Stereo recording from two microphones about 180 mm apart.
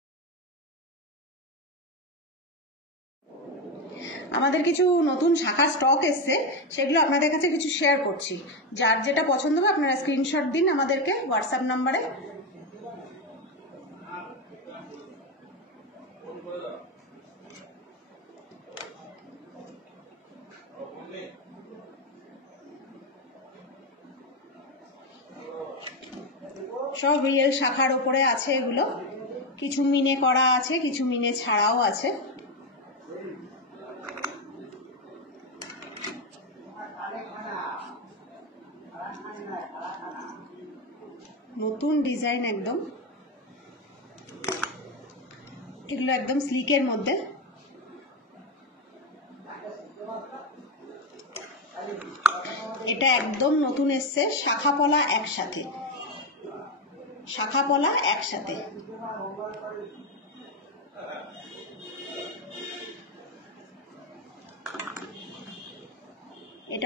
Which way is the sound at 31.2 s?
80° left.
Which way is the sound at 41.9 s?
85° left.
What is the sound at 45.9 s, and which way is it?
A woman's voice, 90° left.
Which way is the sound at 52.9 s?
90° left.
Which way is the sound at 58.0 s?
90° left.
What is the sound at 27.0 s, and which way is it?
A woman's voice, 90° left.